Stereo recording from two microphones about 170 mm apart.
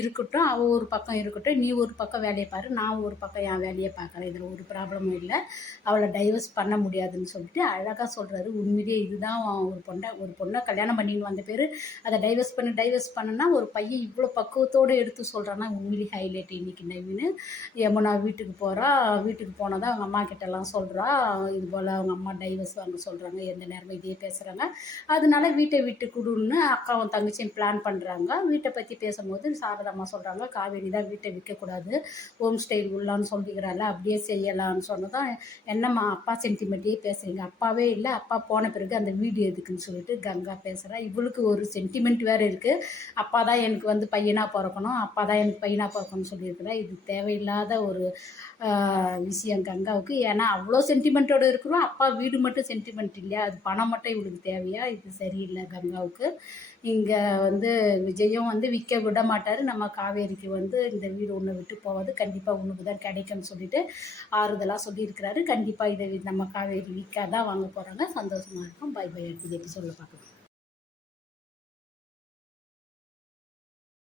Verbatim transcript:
இருக்கட்டும், அவள் ஒரு பக்கம் இருக்கட்டும், நீ ஒரு பக்கம் வேலையை பாரு, நான் ஒரு பக்கம் என் வேலையை பார்க்குறேன், இதில் ஒரு ப்ராப்ளமும் இல்லை, அவளை டைவர்ஸ் பண்ண முடியாதுன்னு சொல்லிட்டு அழகாக சொல்கிறாரு. உண்மையிலேயே இதுதான் ஒரு பொண்ணை ஒரு பொண்ணை கல்யாணம் பண்ணின்னு வந்த பேர் அதை டைவர்ஸ் பண்ணி டைவர்ஸ் பண்ணுன்னா ஒரு பையன் இவ்வளோ பக்குவத்தோடு எடுத்து சொல்கிறான்னா உண்மையிலேயே ஹைலைட். இன்றைக்கி நவீனு யமுனா வீட்டுக்கு போகிறா, வீட்டுக்கு போனதான் அவங்க அம்மா கிட்டலாம் சொல்கிறா, இது போல் அவங்க அம்மா டைவர்ஸ் வாங்க சொல்கிறாங்க, எந்த நேரமும் இதே பேசுகிறாங்க, அதனால வீட்டை விட்டு கொடுன்னு அக்காவும் தங்கச்சியும் பிளான் பண்ணுறாங்க. வீட்டை பற்றி பேசும்போது சாரதாம்மா சொல்கிறாங்க, காவேரி தான் வீட்டை விற்கக்கூடாது, ஹோம் ஸ்டைல் உள்ளான்னு சொல்லிக்கிறாள், அப்படியே செய்யலான்னு சொன்னதான், என்னம்மா அப்பா சென்டிமெண்ட்டே பேசுகிறீங்க, அப்பாவே இல்லை, அப்பா போன பிறகு அந்த வீடு எதுக்குன்னு சொல்லிட்டு கங்கா பேசுகிறா. இவளுக்கு ஒரு சென்டிமெண்ட் வேறு இருக்குது, அப்பா தான் எனக்கு வந்து பையனாக பிறக்கணும், அப்பா தான் எனக்கு பையனாக பிறக்கணும்னு சொல்லியிருக்கிறா. இது தேவையில்லாத ஒரு விஷயம் கங்காவுக்கு. ஏன்னா அவ்வளோ சென்டிமெண்ட்டோடு இருக்கிறோம், அப்பா வீடு மட்டும் சென்டிமெண்ட் இல்லையா, அது பணம் மட்டும் இவளுக்கு தேவையா, இது சரியில்லை கங்காவுக்கு. இங்கே வந்து விஜயும் வந்து விற்க விட மாட்டார், நம்ம காவேரிக்கு வந்து இந்த வீடு ஒன்று விட்டு போவது கண்டிப்பாக உனக்கு தான் கிடைக்கும்னு சொல்லிட்டு ஆறுதலாக சொல்லியிருக்கிறாரு. கண்டிப்பாக இதை நம்ம காவேரி விற்காதான் வாங்க போகிறாங்க. சந்தோஷமாக இருக்கும். By by. அடுத்த எபிசோடில் பார்க்கலாம்.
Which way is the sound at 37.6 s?
15° left (ahead or behind).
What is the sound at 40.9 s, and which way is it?
Speech, 15° left (ahead or behind).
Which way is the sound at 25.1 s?
15° left (ahead or behind).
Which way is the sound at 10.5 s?
20° left (ahead or behind).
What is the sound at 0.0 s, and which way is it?
Speech, 15° left (ahead or behind).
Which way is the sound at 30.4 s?
20° left (ahead or behind).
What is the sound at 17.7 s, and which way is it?
A woman's voice, 15° left (ahead or behind).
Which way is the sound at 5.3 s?
20° left (ahead or behind).